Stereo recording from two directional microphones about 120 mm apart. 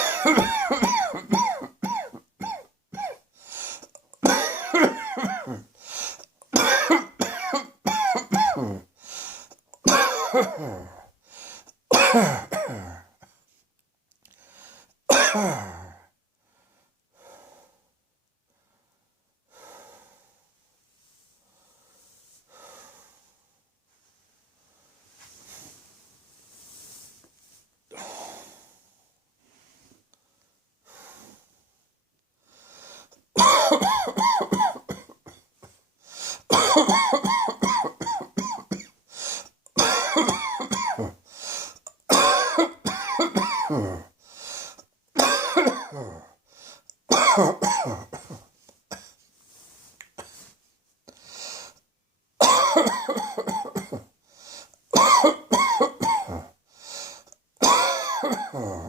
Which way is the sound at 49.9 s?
25° right (ahead or behind).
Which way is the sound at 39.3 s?
20° right (ahead or behind).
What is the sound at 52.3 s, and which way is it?
Cough, 30° right (ahead or behind).